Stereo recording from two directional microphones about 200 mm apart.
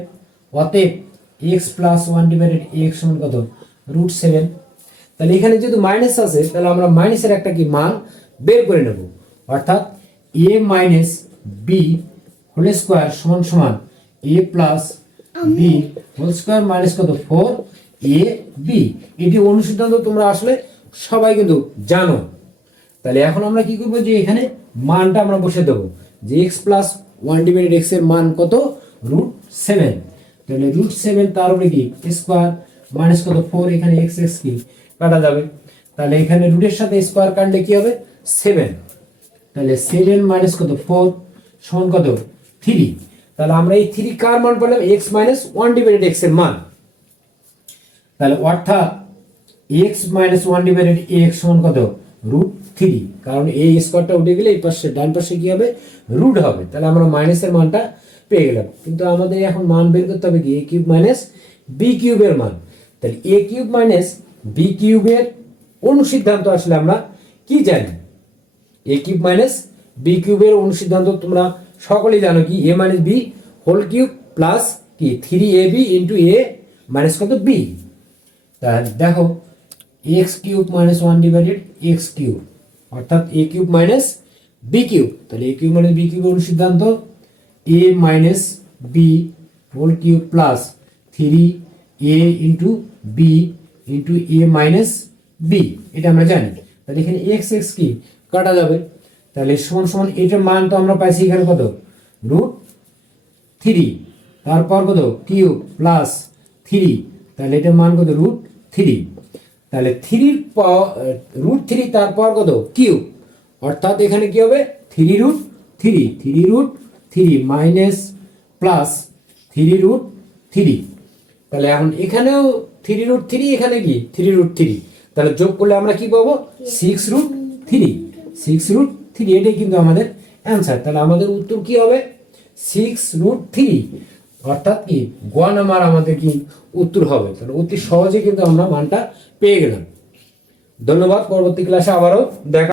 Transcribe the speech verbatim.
অতএব x plus one divided x সমান কত রুট সেভেন। তাহলে এখানে যেহেতু মাইনাস আছে তাহলে আমরা মাইনাসের একটা কি মান বের করে নেব, অর্থাৎ এ মাইনাস বি হোল স্কোয়ার সমান সমান এ plus B whole square minus কত ফোর এ বি। এটি অনুসিদ্ধান্ত তোমরা আসলে সবাই কিন্তু জানো। তাহলে এখন আমরা কি করবো, যে এখানে মানটা আমরা বসে দেবো যে x plus one divided x এর মান কত রুট সেভেন। তাহলে রুট সেভেন তার উপরে কি স্কোয়ার মাইনাস কত ফোর, এখানে এক্স এক্স কি কাটা যাবে, তাহলে এখানে রুটের সাথে স্কোয়ার কাটলে কি হবে সেভেন। তাহলে সেভেন মাইনাস কত ফোর সমান কত থ্রি। তাহলে আমরা এই থ্রি কার মান পেলাম, x minus one divided x এর মান। তাহলে অর্থাৎ x minus one divided x সমান কত রুট থ্রি, কারণ এই স্কোয়ারটা উঠে গেলে এই পাশে ডান পাশে কি হবে রুট হবে। তাহলে আমরা মাইনাসের মানটা পেয়ে গেলাম, কিন্তু আমাদের এখন মান বের করতে হবে কি এ কিউব মাইনাস বি কিউবের মান। তাহলে এ কিউব মাইনাস বি কিউবের অনুসিদ্ধান্ত আসলে আমরা কি জানি, এ কিউব মাইনাস বি কিউবের অনুসিদ্ধান্ত তোমরা সকলেই জানো কি এ minus B whole cube plus কি three A B into A minus কত বি। তাহলে দেখো x cube minus one divided x cube অর্থাৎ এ কিউব মাইনাস বি কিউব। তাহলে এ কিউব মাইনাস বি কিউবের অনুসিদ্ধান্ত এ minus B whole cube plus three এ into B into এ minus B, এটা আমরা জানি। তাহলে এখানে এক্স এক্স কি কাটা যাবে, তাহলে সমান সমান এটার মান তো আমরা পাইছি এখানে কত রুট থ্রি, তারপর কত কিউব প্লাস থ্রি, তাহলে এটার মান কত রুট থ্রি। তাহলে থ্রির রুট থ্রি তারপর কত কিউব, অর্থাৎ এখানে কি হবে three root three, three root three minus plus three root three. তাহলে এখন এখানেও থ্রি রুট থ্রি, এখানে কি থ্রি রুট থ্রি, তাহলে যোগ করলে আমরা কি পাবো six root three, six root three, এটাই কিন্তু আমাদের অ্যান্সার। তাহলে আমাদের উত্তর কি হবে সিক্স রুট থ্রি, অর্থাৎ কি গ নাম্বার আমাদের কি উত্তর হবে। তাহলে অতি সহজে কিন্তু আমরা মানটা পেয়ে গেলাম। ধন্যবাদ, পরবর্তী ক্লাসে আবারও দেখা।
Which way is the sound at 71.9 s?
10° left (ahead or behind).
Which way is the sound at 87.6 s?
15° left (ahead or behind).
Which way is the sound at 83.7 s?
25° left (ahead or behind).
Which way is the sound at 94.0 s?
15° left (ahead or behind).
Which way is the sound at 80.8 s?
15° left (ahead or behind).